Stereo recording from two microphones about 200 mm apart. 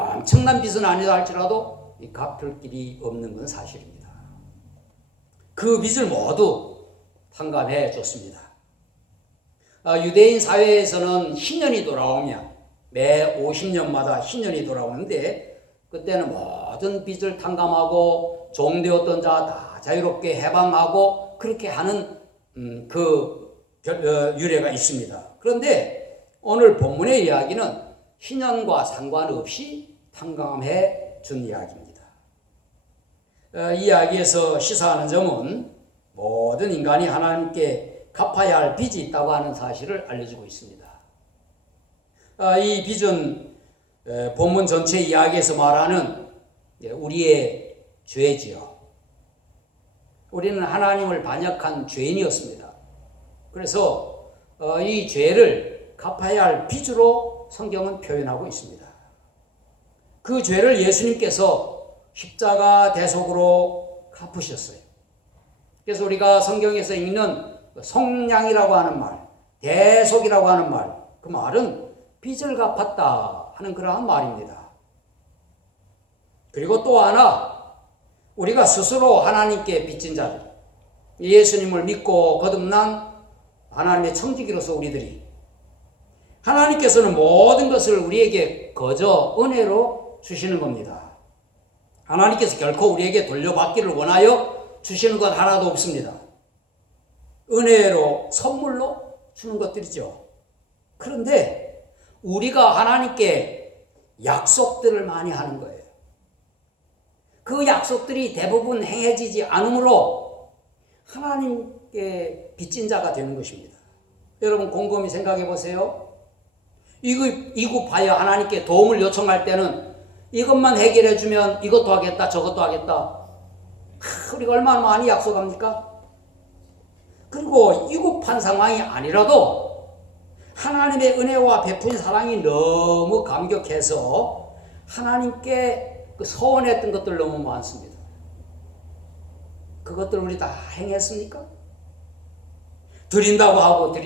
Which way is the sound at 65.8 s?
25° left (ahead or behind).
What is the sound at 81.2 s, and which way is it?
Speech, 25° left (ahead or behind).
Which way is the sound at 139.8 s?
30° left (ahead or behind).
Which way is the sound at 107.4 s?
25° left (ahead or behind).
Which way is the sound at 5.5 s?
30° left (ahead or behind).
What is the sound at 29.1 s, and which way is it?
A man's voice, 25° left (ahead or behind).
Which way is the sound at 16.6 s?
25° left (ahead or behind).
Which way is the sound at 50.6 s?
25° left (ahead or behind).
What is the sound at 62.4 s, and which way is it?
A man's voice, 30° left (ahead or behind).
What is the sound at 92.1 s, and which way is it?
A man's voice, 25° left (ahead or behind).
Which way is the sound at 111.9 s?
25° left (ahead or behind).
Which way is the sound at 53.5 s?
25° left (ahead or behind).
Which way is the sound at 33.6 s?
30° left (ahead or behind).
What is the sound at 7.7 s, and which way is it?
A man's voice, 25° left (ahead or behind).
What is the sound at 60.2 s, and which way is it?
A man's voice, 30° left (ahead or behind).